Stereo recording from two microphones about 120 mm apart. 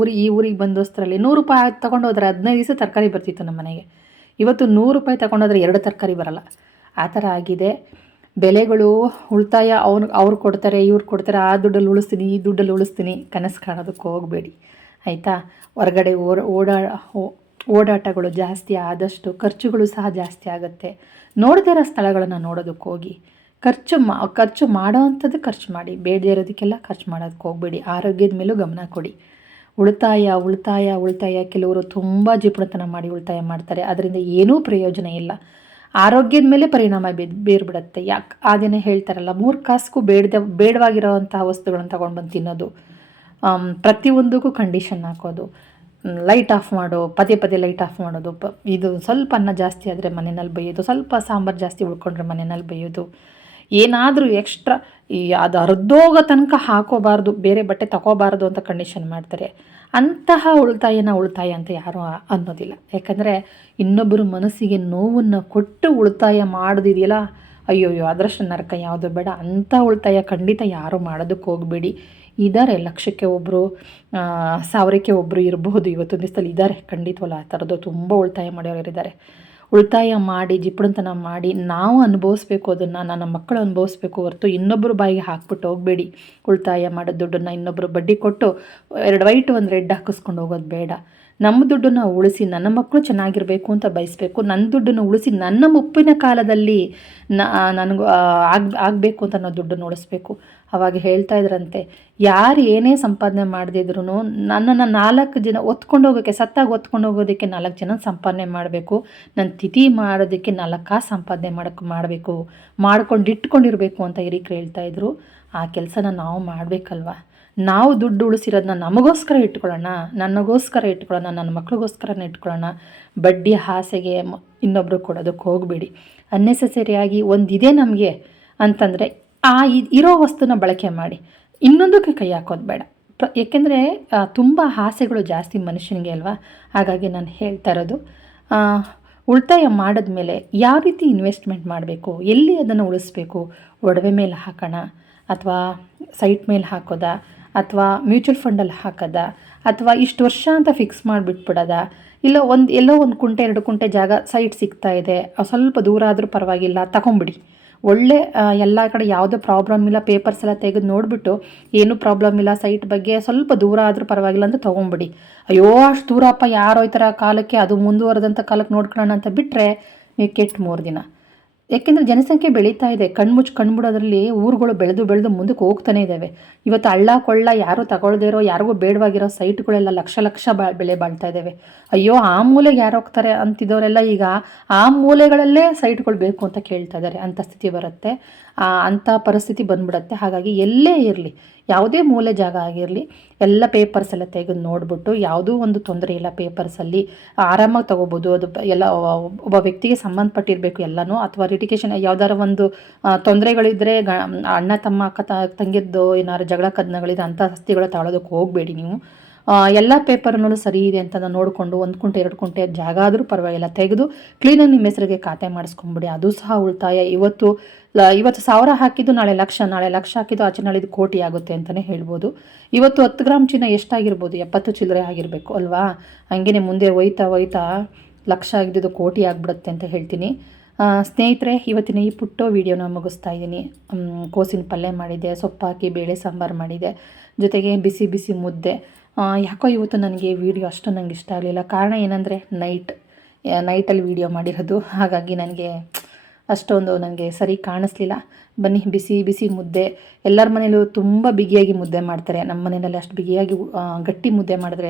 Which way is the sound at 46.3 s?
20° right (ahead or behind).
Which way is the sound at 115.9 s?
10° right (ahead or behind).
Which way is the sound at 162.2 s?
25° right (ahead or behind).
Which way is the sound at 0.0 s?
25° right (ahead or behind).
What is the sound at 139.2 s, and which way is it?
A woman's voice, 15° right (ahead or behind).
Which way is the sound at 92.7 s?
20° right (ahead or behind).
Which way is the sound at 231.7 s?
15° right (ahead or behind).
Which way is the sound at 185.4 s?
20° right (ahead or behind).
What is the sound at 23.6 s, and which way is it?
Speech, 20° right (ahead or behind).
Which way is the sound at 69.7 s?
15° right (ahead or behind).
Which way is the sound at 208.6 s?
20° right (ahead or behind).